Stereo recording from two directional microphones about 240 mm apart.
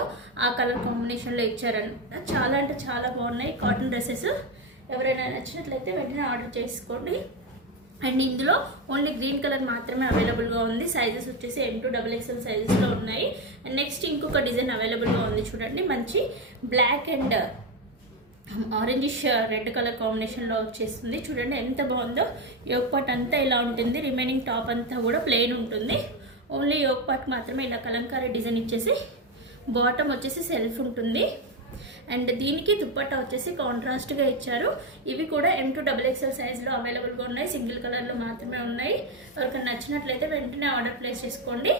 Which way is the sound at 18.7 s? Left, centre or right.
Right.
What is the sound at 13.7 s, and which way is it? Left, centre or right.
A woman's voice, right.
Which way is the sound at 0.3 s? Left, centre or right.
Right.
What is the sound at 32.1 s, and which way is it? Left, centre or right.
A woman's voice, right.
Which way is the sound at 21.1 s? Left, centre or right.
Right.